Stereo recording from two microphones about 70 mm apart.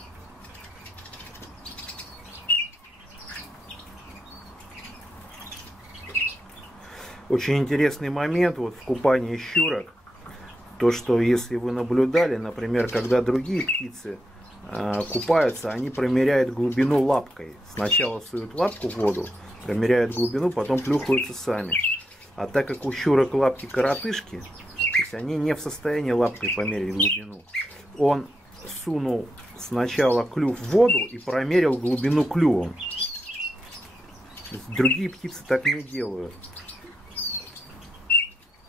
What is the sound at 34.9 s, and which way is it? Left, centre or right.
Speech, centre.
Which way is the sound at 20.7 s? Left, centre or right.
Left.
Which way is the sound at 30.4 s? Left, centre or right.
Centre.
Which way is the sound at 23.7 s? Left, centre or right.
Centre.